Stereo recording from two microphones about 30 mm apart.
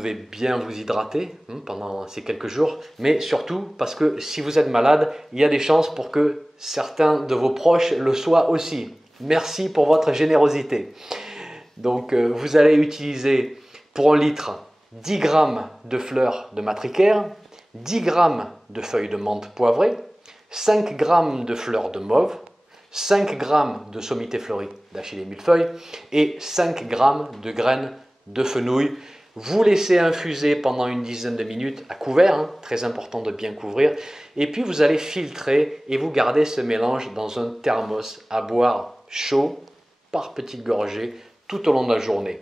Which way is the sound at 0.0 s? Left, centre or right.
Centre.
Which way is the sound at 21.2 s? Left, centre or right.
Centre.